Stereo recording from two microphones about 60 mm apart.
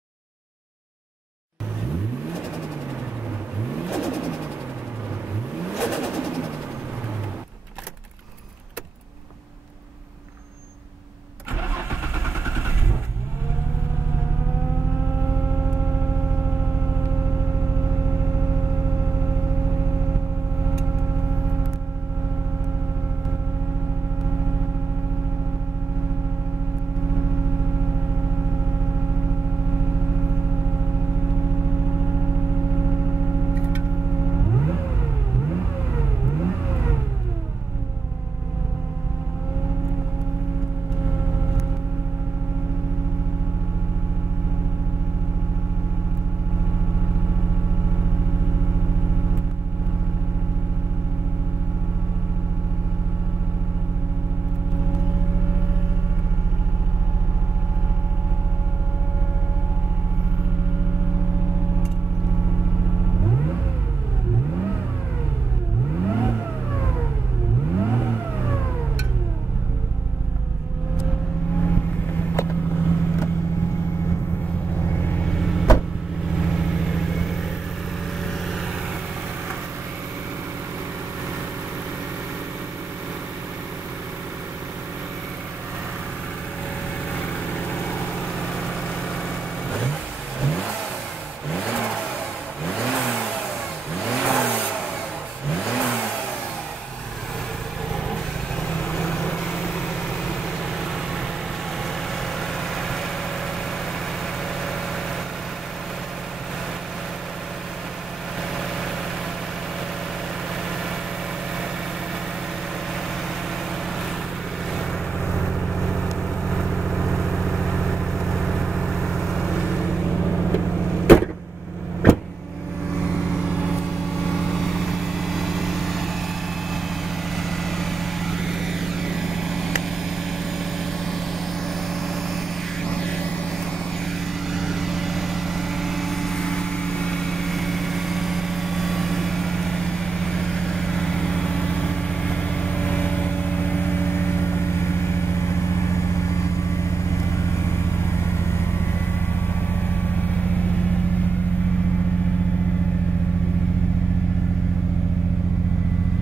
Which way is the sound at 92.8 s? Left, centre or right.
Centre.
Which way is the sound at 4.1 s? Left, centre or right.
Right.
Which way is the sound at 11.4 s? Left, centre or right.
Right.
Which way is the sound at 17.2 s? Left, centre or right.
Right.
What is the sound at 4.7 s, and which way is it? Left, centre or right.
Vehicle, right.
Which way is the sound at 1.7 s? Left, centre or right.
Right.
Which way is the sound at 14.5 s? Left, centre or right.
Right.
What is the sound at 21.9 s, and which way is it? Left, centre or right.
Vehicle, right.